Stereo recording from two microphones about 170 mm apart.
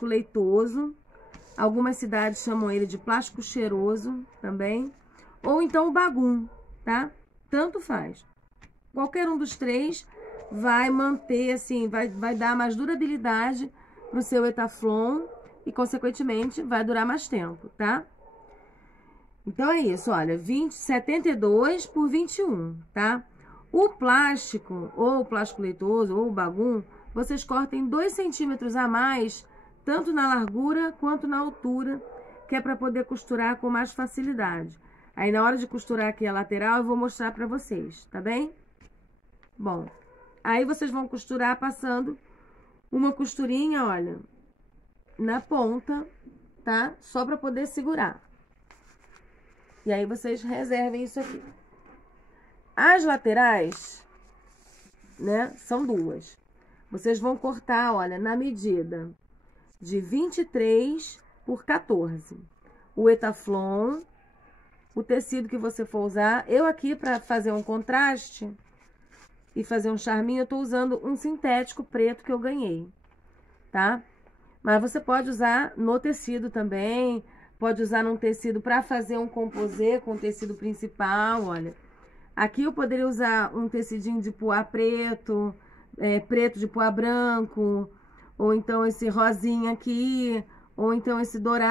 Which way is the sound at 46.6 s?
25° left (ahead or behind).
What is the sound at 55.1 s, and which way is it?
Speech, 10° left (ahead or behind).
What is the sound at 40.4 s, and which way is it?
Speech, 5° left (ahead or behind).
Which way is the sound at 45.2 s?
10° left (ahead or behind).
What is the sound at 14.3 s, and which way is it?
Speech, 20° left (ahead or behind).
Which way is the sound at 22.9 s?
10° left (ahead or behind).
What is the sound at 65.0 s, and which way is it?
Speech, 10° left (ahead or behind).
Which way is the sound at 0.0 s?
10° left (ahead or behind).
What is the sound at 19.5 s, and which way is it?
Speech, 15° left (ahead or behind).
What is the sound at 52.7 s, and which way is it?
Speech, 10° left (ahead or behind).